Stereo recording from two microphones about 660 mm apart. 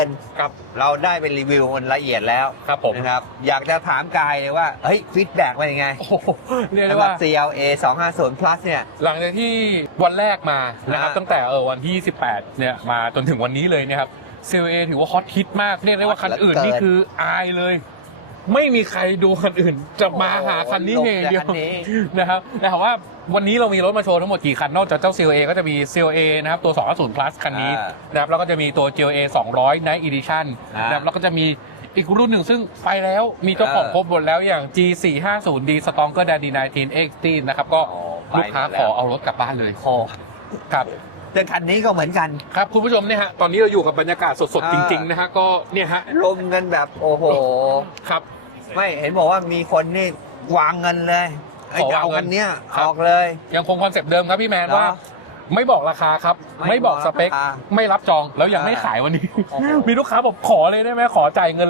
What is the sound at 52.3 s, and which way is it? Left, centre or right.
A man's voice, left.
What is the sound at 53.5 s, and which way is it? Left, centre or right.
Speech, right.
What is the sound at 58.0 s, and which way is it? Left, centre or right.
Speech, right.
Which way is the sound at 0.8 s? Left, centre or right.
Left.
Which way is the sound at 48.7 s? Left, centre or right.
Left.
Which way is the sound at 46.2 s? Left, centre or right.
Left.